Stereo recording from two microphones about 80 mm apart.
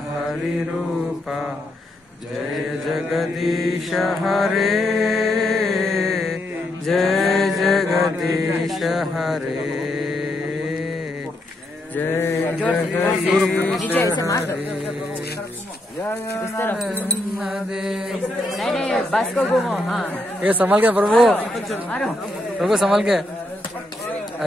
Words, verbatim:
हरि रूपा जय जगदीश हरे जय जगदीश हरे जय जगदीश हरे नहीं नहीं बस को घूमो। हाँ ये संभाल के प्रभु प्रभु संभाल के।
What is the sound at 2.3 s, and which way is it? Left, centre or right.
Mantra, centre.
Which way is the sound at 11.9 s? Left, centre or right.
Left.